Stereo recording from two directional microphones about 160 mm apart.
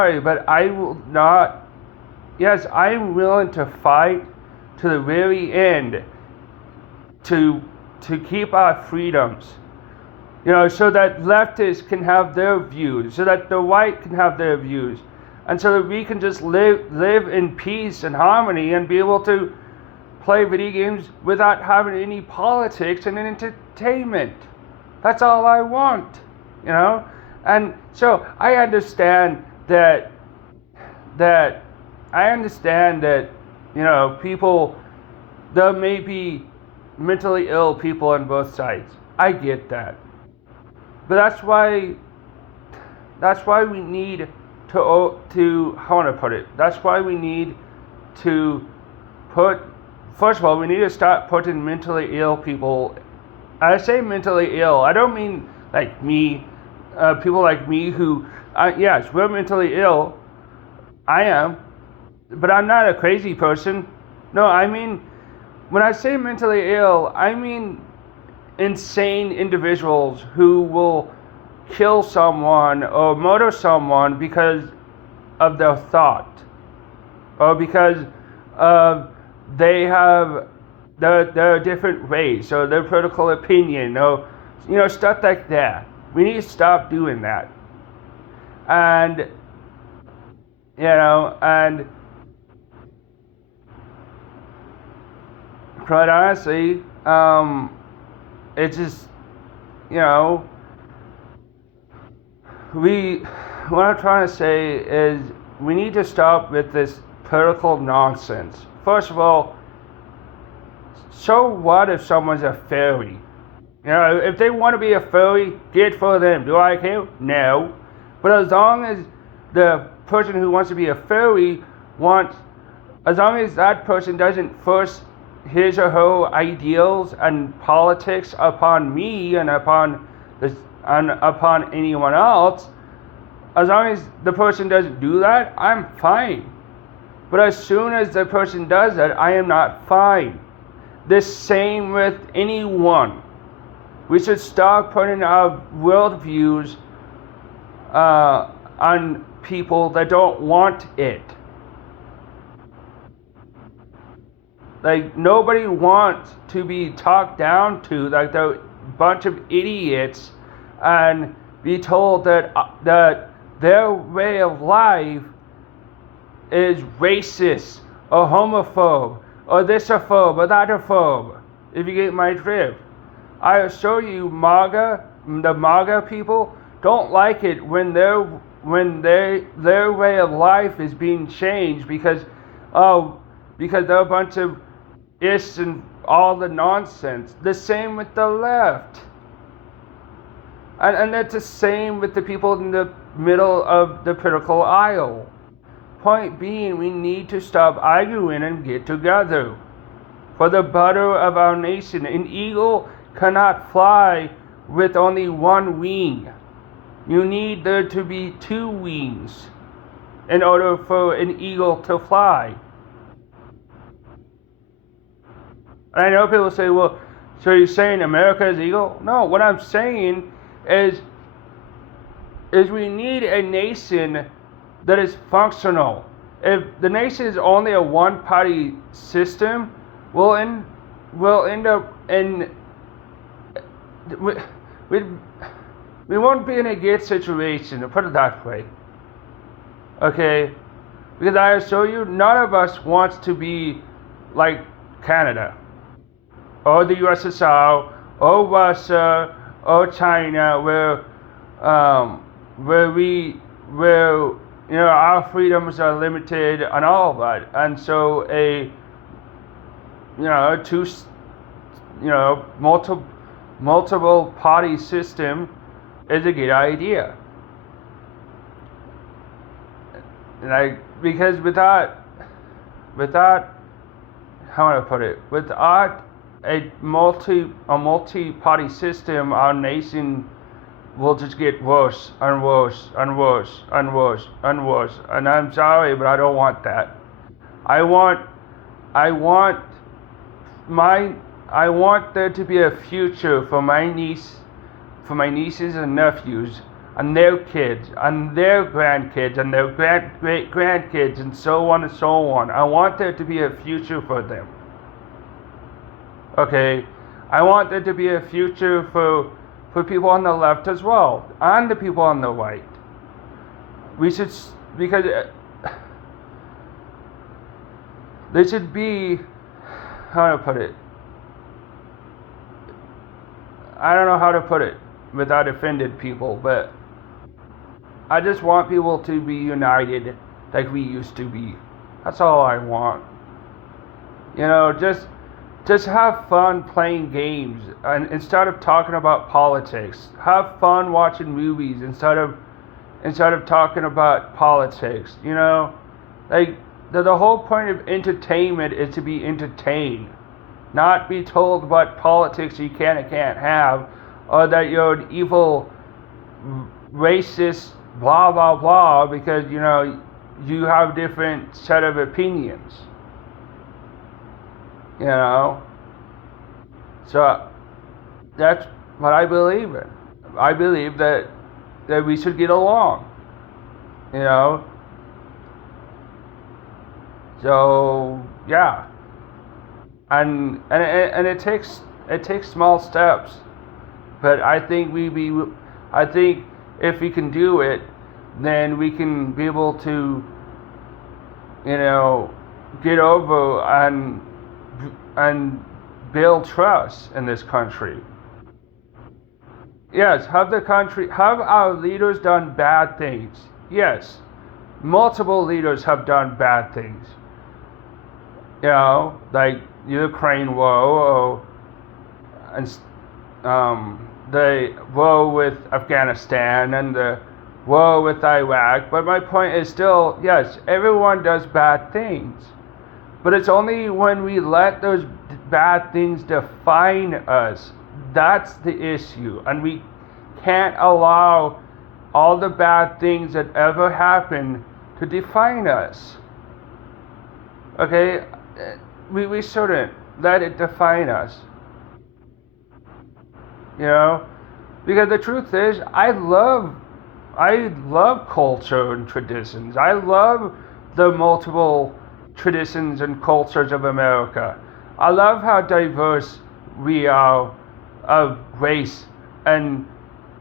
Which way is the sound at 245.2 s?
40° left (ahead or behind).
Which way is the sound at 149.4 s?
5° right (ahead or behind).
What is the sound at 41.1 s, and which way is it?
Speech, 5° right (ahead or behind).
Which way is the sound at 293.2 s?
35° left (ahead or behind).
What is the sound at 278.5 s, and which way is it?
Speech, 10° right (ahead or behind).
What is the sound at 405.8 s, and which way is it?
Speech, 35° left (ahead or behind).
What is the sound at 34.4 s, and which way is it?
Speech, 40° left (ahead or behind).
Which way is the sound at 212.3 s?
45° left (ahead or behind).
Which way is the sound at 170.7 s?
40° left (ahead or behind).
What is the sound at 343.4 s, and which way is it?
Speech, 15° right (ahead or behind).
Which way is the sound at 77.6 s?
5° right (ahead or behind).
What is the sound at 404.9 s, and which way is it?
Speech, 15° right (ahead or behind).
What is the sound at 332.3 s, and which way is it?
Speech, 30° left (ahead or behind).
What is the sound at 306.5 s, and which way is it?
A man's voice, 35° left (ahead or behind).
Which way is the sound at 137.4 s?
5° right (ahead or behind).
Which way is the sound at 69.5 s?
5° right (ahead or behind).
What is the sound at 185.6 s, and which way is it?
A man's voice, 40° left (ahead or behind).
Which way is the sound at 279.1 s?
35° left (ahead or behind).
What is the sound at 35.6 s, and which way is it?
Speech, 5° right (ahead or behind).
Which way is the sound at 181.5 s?
40° left (ahead or behind).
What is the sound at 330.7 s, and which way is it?
Speech, 15° right (ahead or behind).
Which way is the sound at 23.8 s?
60° left (ahead or behind).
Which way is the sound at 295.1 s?
35° left (ahead or behind).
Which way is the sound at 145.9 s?
10° right (ahead or behind).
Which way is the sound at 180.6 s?
50° left (ahead or behind).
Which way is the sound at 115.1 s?
5° right (ahead or behind).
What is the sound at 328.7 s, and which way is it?
Speech, 40° left (ahead or behind).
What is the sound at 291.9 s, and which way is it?
Speech, 15° right (ahead or behind).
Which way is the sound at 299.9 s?
35° left (ahead or behind).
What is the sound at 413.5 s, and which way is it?
Speech, 30° left (ahead or behind).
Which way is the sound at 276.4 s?
30° left (ahead or behind).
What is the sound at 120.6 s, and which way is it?
A man's voice, 5° right (ahead or behind).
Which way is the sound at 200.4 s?
10° right (ahead or behind).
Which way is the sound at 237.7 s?
45° left (ahead or behind).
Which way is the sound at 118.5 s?
5° right (ahead or behind).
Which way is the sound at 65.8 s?
Centre (ahead or behind).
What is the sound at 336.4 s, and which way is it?
Speech, 35° left (ahead or behind).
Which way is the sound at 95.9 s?
5° right (ahead or behind).